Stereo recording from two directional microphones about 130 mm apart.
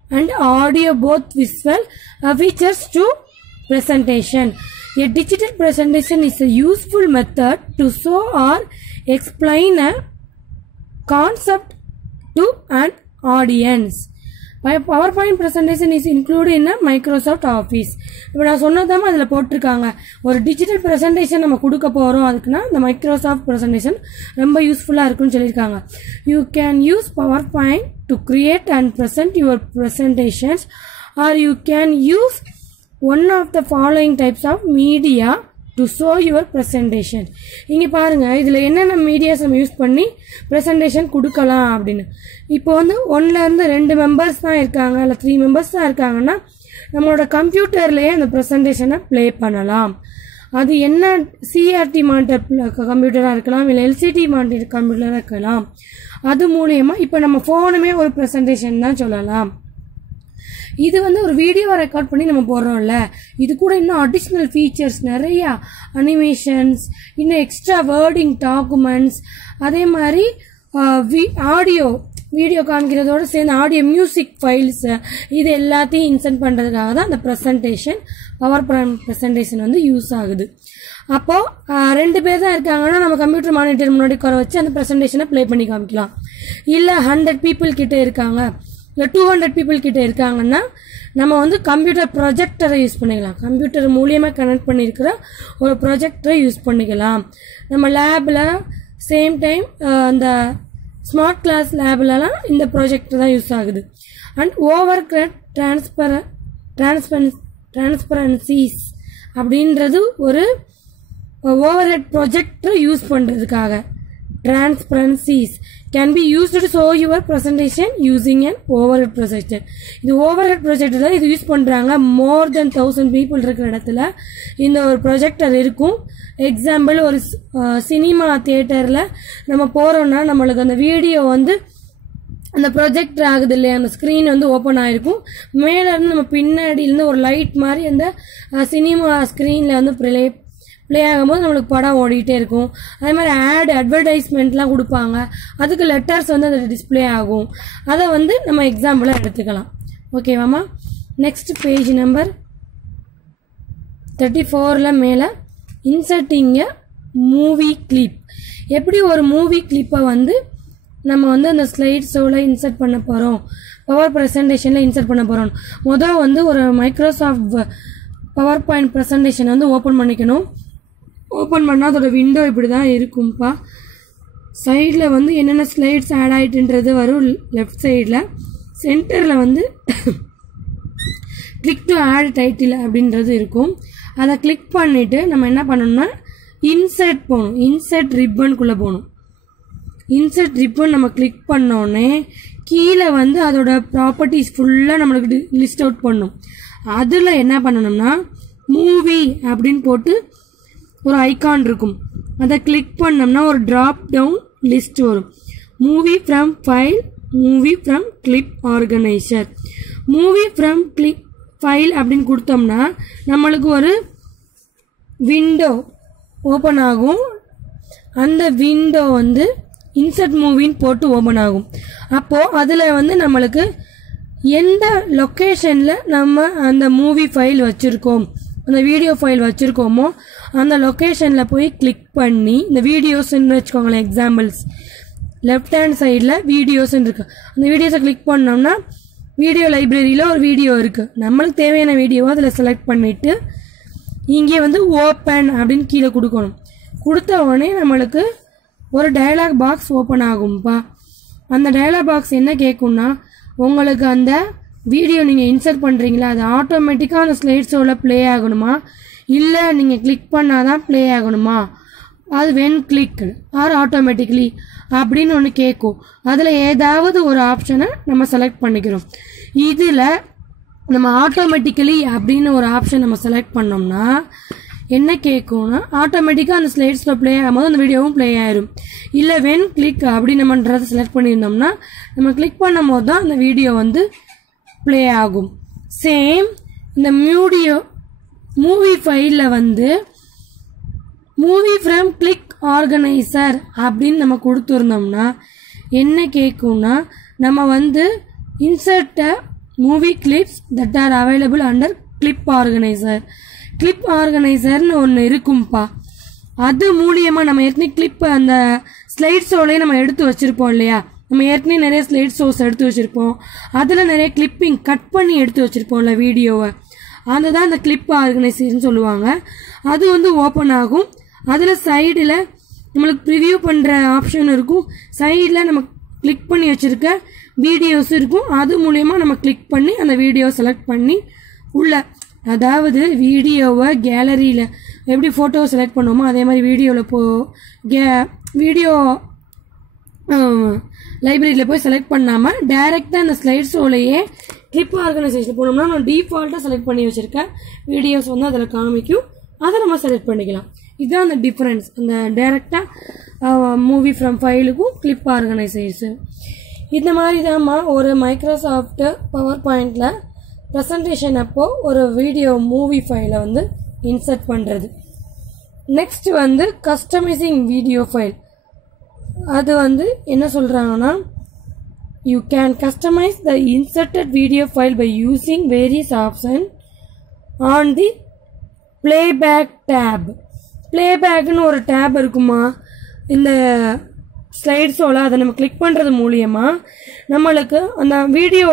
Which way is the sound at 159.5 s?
30° right (ahead or behind).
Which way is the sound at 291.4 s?
30° right (ahead or behind).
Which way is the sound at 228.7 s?
25° right (ahead or behind).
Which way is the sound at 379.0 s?
15° right (ahead or behind).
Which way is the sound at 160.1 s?
25° right (ahead or behind).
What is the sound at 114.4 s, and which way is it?
A woman's voice, 30° right (ahead or behind).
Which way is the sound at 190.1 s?
20° right (ahead or behind).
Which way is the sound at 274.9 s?
25° right (ahead or behind).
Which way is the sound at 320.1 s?
25° right (ahead or behind).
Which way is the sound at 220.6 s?
30° right (ahead or behind).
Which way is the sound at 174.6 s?
20° right (ahead or behind).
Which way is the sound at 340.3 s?
35° right (ahead or behind).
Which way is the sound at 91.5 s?
30° right (ahead or behind).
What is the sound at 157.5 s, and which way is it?
A woman's voice, 25° right (ahead or behind).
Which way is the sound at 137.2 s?
35° right (ahead or behind).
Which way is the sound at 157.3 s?
10° right (ahead or behind).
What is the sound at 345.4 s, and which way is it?
A woman's voice, 15° right (ahead or behind).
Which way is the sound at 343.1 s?
30° right (ahead or behind).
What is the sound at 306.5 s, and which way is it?
A woman's voice, 25° right (ahead or behind).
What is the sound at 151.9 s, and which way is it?
A woman's voice, 25° right (ahead or behind).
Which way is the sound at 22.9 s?
30° right (ahead or behind).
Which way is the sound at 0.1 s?
35° right (ahead or behind).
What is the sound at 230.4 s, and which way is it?
A woman's voice, 30° right (ahead or behind).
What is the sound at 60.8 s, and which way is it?
A woman's voice, 20° right (ahead or behind).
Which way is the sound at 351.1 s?
20° right (ahead or behind).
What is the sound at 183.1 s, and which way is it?
A woman's voice, 15° right (ahead or behind).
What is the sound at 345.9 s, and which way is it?
A woman's voice, 30° right (ahead or behind).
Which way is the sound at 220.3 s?
15° right (ahead or behind).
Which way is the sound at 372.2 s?
15° right (ahead or behind).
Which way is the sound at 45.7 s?
20° right (ahead or behind).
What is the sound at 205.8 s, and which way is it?
A woman's voice, 10° right (ahead or behind).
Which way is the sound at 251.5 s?
25° right (ahead or behind).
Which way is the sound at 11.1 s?
35° right (ahead or behind).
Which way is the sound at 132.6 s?
35° right (ahead or behind).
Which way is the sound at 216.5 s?
35° right (ahead or behind).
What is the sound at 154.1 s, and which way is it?
A woman's voice, 35° right (ahead or behind).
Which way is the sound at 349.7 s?
15° right (ahead or behind).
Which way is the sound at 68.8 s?
15° right (ahead or behind).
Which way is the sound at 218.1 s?
30° right (ahead or behind).